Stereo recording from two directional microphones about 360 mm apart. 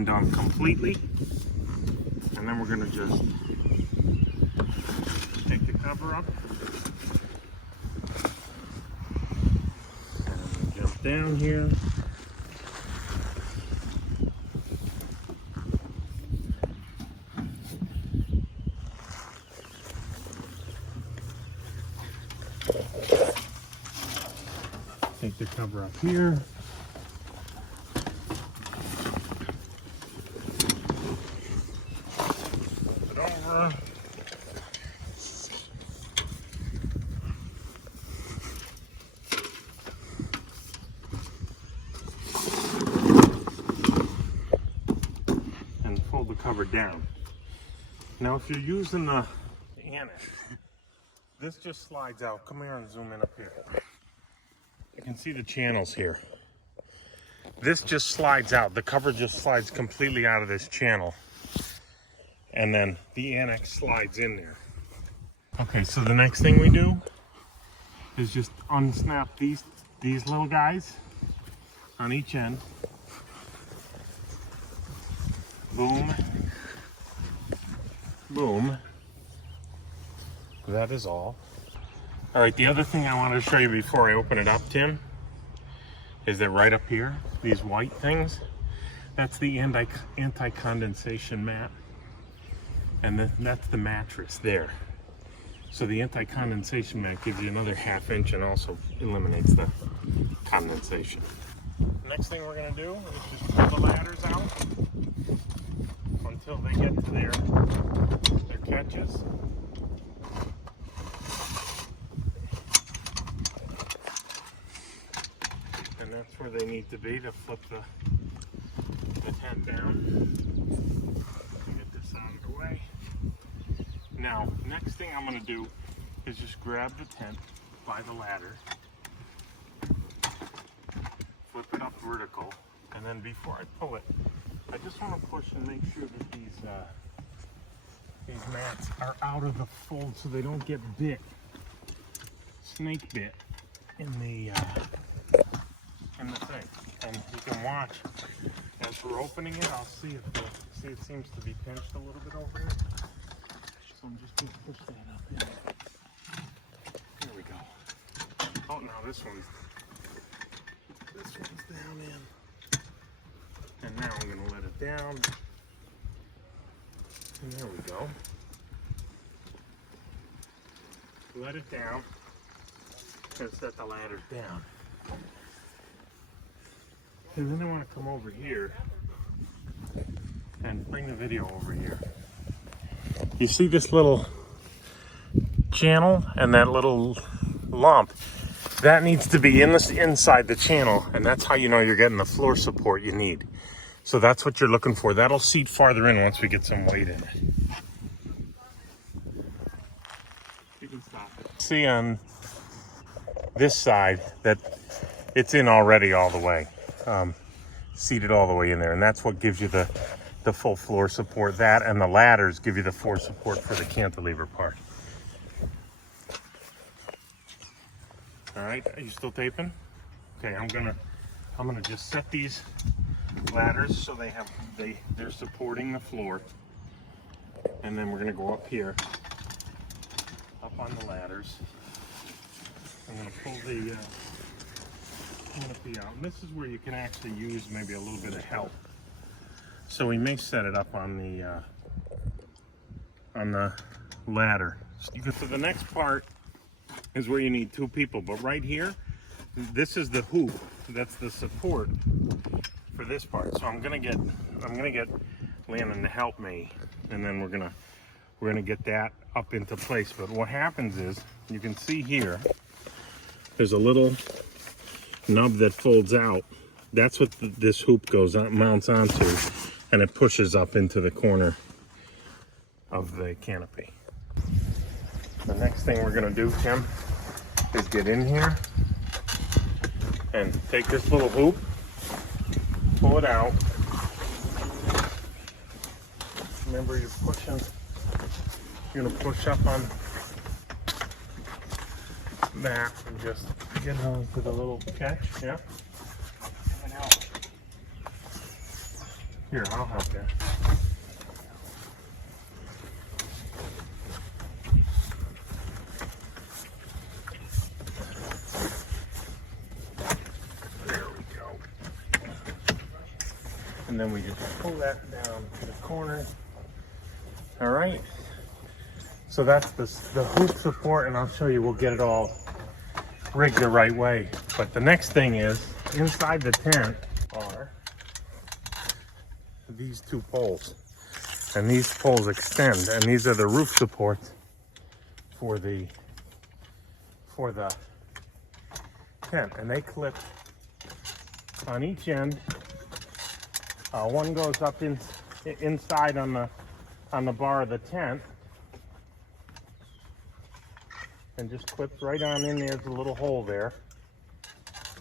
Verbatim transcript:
on completely, and then we're going to just take the cover up and jump down here. Take the cover up here. And fold the cover down. Now if you're using the Annis, this just slides out. Come here and zoom in up here. You can see the channels here. This just slides out. The cover just slides completely out of this channel. And then the Annex slides in there. Okay, so the next thing we do is just unsnap these these little guys on each end. Boom. Boom. That is all. All right, the other thing I wanted to show you before I open it up, Tim, is that right up here, these white things, that's the anti anti-condensation mat. And then that's the mattress there. So the anti-condensation mat gives you another half inch and also eliminates the condensation. Next thing we're gonna do is just pull the ladders out until they get to their, their catches. And that's where they need to be to flip the, the tent down. Get this out of the way. Now, next thing I'm going to do is just grab the tent by the ladder, flip it up vertical, and then before I pull it, I just want to push and make sure that these uh, these mats are out of the fold so they don't get bit, snake bit in the uh, in the thing. And you can watch as we're opening it. I'll see if the, see it seems to be pinched a little bit over here. So I'm just going to push that up in. There we go. Oh, now this one's this one's down in. And now I'm going to let it down. And there we go. Let it down and set the ladders down. And then I want to come over here and bring the video over here. You see this little channel and that little lump, that needs to be in this inside the channel, and that's how you know you're getting the floor support you need. So that's what you're looking for. That'll seat farther in once we get some weight in it. You can stop it. See on this side that it's in already all the way, um, seated all the way in there, and that's what gives you the the full floor support. That and the ladders give you the floor support for the cantilever part. All right, are you still taping? Okay, I'm gonna I'm gonna just set these ladders so they have they they're supporting the floor, and then we're gonna go up here, up on the ladders. I'm gonna pull the uh, canopy out, and this is where you can actually use maybe a little bit of help. So we may set it up on the uh, on the ladder. So the next part is where you need two people, but right here, this is the hoop. That's the support for this part. So I'm gonna get I'm gonna get Landon to help me, and then we're gonna we're gonna get that up into place. But what happens is, you can see here, there's a little nub that folds out. That's what the, this hoop goes on, mounts onto, and it pushes up into the corner of the canopy. The next thing we're gonna do, Tim, is get in here and take this little hoop, pull it out. Remember, you're pushing, you're gonna push up on that and just get onto the little catch, yeah? And help. Here, I'll help you. And then we just pull that down to the corner. All right. So that's the, the hoop support, and I'll show you, we'll get it all rigged the right way. But the next thing is, inside the tent are these two poles. And these poles extend, and these are the roof supports for the, for the tent. And they clip on each end. Uh, one goes up in, inside on the on the bar of the tent, and just clips right on in. There's a little hole there,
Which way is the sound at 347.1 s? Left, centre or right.
Centre.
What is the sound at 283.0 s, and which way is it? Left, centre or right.
Speech, centre.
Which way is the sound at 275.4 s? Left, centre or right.
Centre.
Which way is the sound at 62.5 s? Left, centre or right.
Left.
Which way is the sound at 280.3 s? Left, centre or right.
Centre.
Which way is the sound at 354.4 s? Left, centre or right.
Centre.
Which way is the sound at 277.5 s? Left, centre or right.
Centre.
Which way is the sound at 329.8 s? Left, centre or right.
Centre.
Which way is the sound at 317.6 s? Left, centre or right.
Centre.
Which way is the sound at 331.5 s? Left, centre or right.
Centre.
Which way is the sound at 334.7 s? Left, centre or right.
Centre.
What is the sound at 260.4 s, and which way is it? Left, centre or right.
Speech, centre.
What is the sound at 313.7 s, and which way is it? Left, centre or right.
Speech, centre.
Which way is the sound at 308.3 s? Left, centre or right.
Centre.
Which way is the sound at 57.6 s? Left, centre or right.
Centre.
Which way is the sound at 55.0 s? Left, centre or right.
Left.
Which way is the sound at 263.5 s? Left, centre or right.
Centre.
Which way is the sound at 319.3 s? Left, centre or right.
Centre.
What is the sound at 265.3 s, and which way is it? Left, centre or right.
Speech, centre.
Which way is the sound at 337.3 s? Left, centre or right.
Centre.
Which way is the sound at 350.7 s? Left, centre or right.
Centre.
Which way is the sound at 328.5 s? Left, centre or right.
Centre.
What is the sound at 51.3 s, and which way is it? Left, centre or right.
Speech, centre.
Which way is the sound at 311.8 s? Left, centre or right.
Centre.